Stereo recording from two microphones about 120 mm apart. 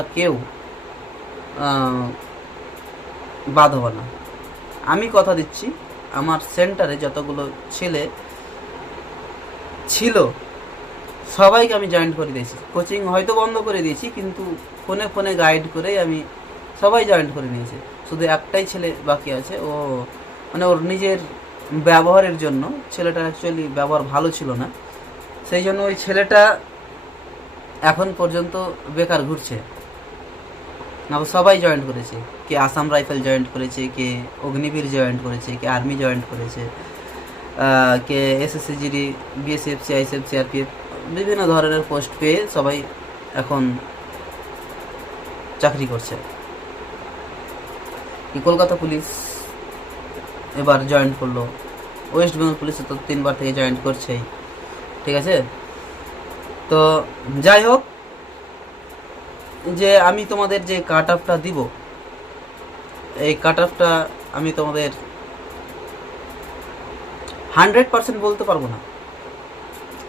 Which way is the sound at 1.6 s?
10° left (ahead or behind).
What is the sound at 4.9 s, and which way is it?
Speech, 15° left (ahead or behind).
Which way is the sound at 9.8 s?
10° left (ahead or behind).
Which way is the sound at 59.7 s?
10° left (ahead or behind).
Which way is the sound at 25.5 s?
10° left (ahead or behind).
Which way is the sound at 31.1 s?
10° left (ahead or behind).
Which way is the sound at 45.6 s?
10° left (ahead or behind).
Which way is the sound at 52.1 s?
10° left (ahead or behind).